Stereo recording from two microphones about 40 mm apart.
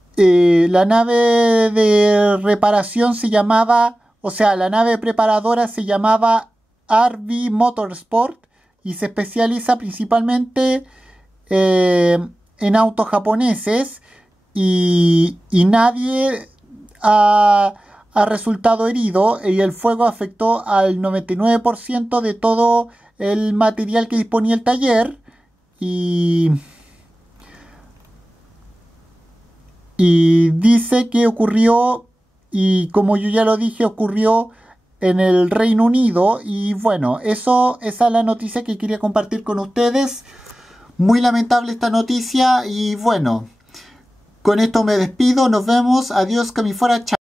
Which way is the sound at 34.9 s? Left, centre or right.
Right.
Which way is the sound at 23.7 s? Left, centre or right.
Right.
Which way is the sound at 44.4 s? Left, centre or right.
Centre.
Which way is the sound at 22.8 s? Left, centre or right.
Right.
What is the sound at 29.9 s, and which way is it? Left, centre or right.
Speech, right.